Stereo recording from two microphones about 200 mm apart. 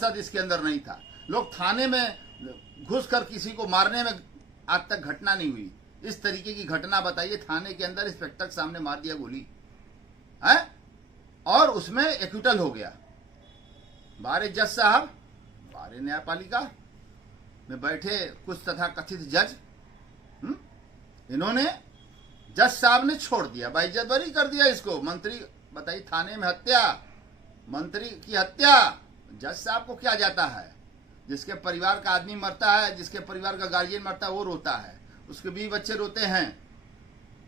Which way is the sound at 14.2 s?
15° right (ahead or behind).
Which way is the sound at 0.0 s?
15° right (ahead or behind).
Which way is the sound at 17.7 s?
15° right (ahead or behind).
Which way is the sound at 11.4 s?
10° right (ahead or behind).